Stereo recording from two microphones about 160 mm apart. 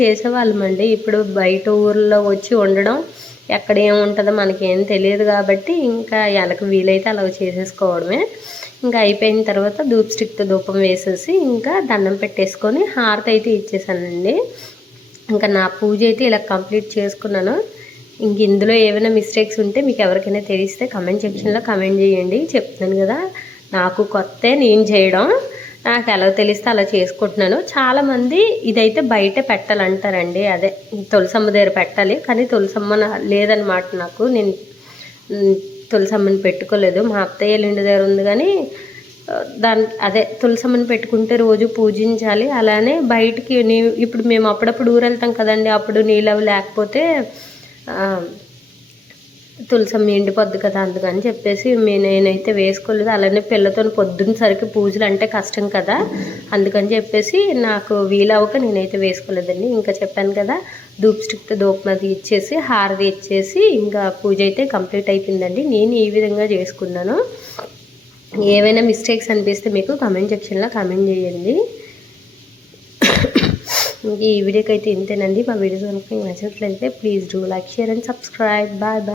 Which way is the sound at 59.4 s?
5° left (ahead or behind).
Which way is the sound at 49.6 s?
10° left (ahead or behind).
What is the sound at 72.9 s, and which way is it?
Cough, 10° left (ahead or behind).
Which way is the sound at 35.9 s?
10° left (ahead or behind).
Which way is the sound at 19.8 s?
5° left (ahead or behind).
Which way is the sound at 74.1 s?
15° left (ahead or behind).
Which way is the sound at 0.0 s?
15° left (ahead or behind).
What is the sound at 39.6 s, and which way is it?
Speech, 15° left (ahead or behind).